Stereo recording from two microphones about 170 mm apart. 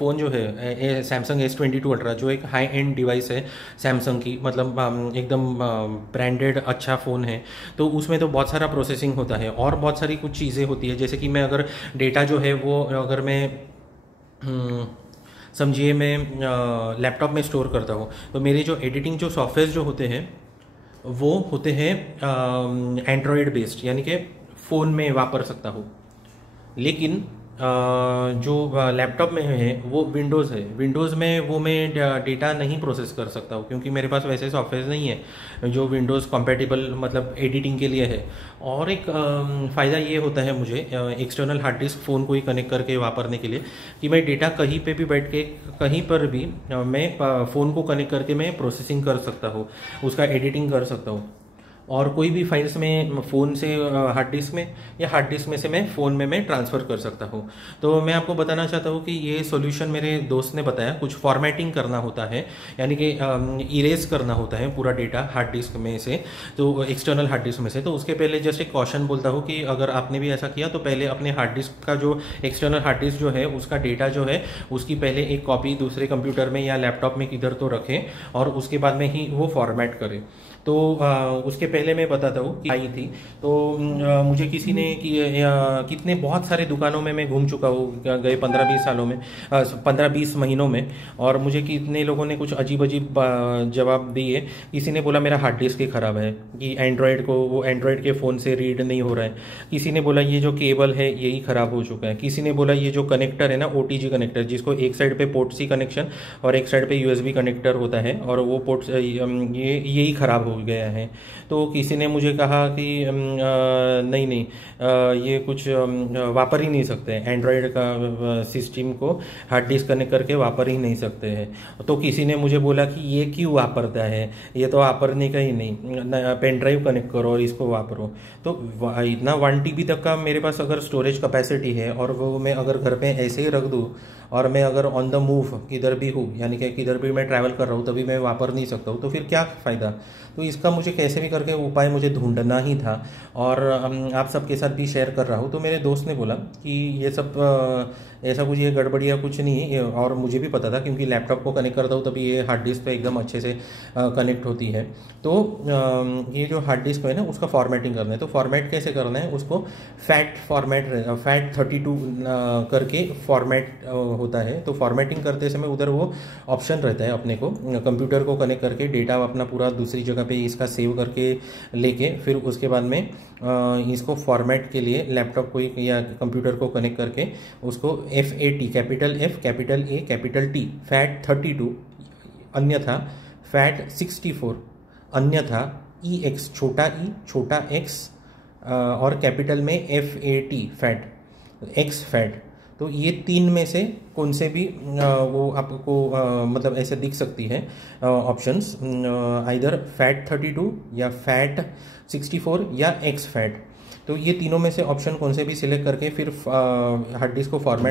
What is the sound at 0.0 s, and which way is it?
A man's voice, 5° left (ahead or behind).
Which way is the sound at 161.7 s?
25° right (ahead or behind).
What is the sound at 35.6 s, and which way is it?
A man's voice, 5° right (ahead or behind).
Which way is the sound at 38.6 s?
5° right (ahead or behind).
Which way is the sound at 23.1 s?
5° right (ahead or behind).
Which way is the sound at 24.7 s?
10° right (ahead or behind).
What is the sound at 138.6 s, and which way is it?
A man's voice, 20° right (ahead or behind).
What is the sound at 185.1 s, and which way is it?
Speech, 20° right (ahead or behind).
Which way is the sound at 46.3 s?
5° right (ahead or behind).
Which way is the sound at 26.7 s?
5° right (ahead or behind).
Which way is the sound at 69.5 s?
5° right (ahead or behind).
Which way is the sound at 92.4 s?
10° right (ahead or behind).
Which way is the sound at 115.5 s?
10° right (ahead or behind).